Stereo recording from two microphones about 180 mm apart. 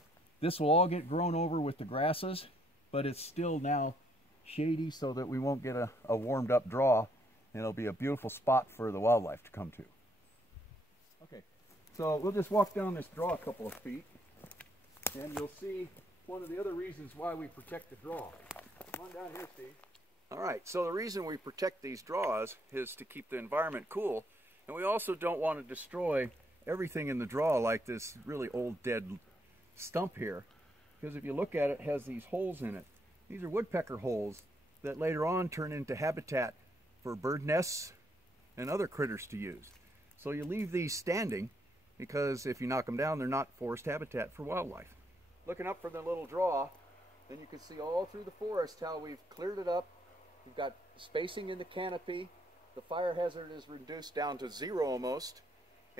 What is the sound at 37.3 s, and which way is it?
A man's voice, 15° right (ahead or behind).